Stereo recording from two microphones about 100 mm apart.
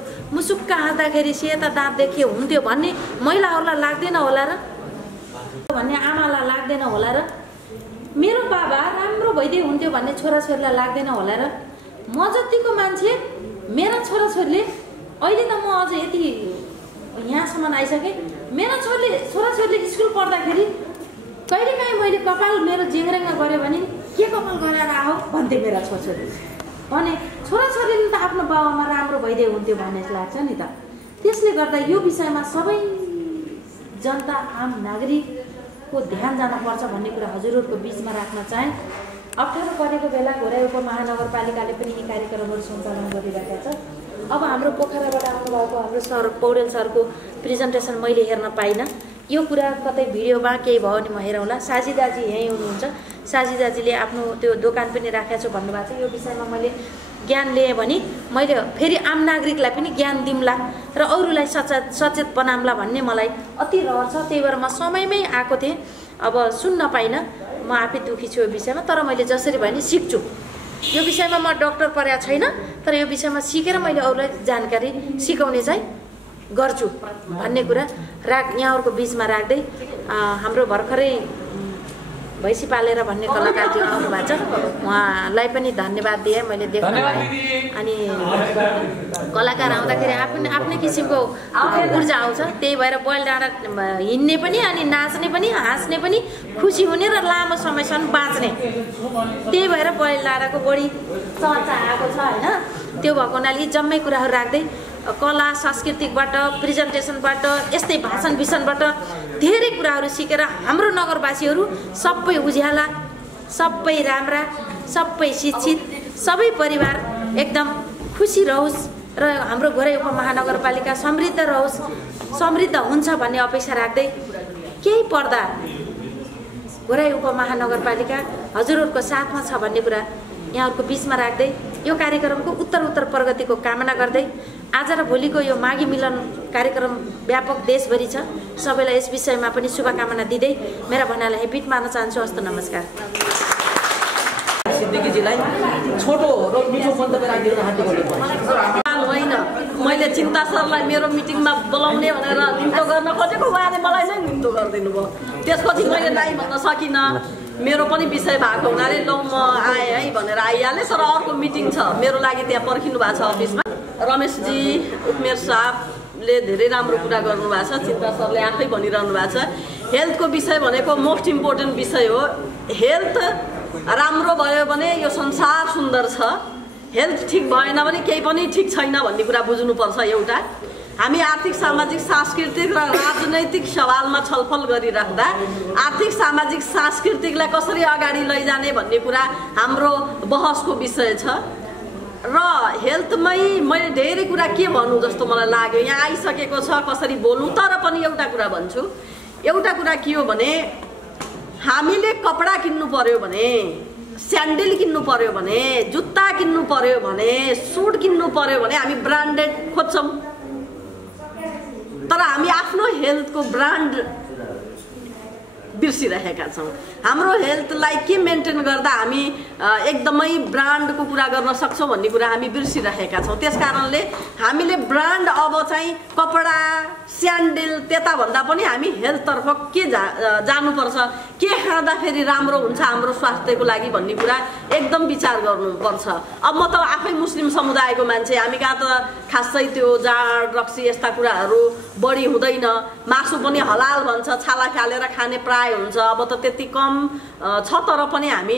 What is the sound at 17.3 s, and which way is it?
A woman's voice, 60° right (ahead or behind).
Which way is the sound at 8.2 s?
65° right (ahead or behind).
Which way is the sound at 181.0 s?
10° right (ahead or behind).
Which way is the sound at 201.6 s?
10° right (ahead or behind).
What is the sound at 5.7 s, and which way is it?
A woman's voice, centre (ahead or behind).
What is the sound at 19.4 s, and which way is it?
A woman's voice, 60° right (ahead or behind).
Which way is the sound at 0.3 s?
Centre (ahead or behind).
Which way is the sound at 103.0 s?
5° right (ahead or behind).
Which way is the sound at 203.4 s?
10° right (ahead or behind).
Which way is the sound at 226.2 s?
10° right (ahead or behind).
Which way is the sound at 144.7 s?
15° right (ahead or behind).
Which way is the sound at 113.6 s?
Centre (ahead or behind).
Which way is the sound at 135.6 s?
5° right (ahead or behind).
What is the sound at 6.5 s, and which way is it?
A woman's voice, 65° right (ahead or behind).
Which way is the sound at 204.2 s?
10° right (ahead or behind).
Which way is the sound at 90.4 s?
5° right (ahead or behind).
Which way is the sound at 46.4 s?
15° right (ahead or behind).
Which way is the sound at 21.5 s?
50° right (ahead or behind).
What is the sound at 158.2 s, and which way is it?
A woman's voice, 5° right (ahead or behind).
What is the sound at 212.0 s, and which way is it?
A woman's voice, 10° right (ahead or behind).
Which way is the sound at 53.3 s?
5° right (ahead or behind).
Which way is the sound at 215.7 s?
10° right (ahead or behind).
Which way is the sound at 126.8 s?
Centre (ahead or behind).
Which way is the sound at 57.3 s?
5° right (ahead or behind).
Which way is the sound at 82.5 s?
5° right (ahead or behind).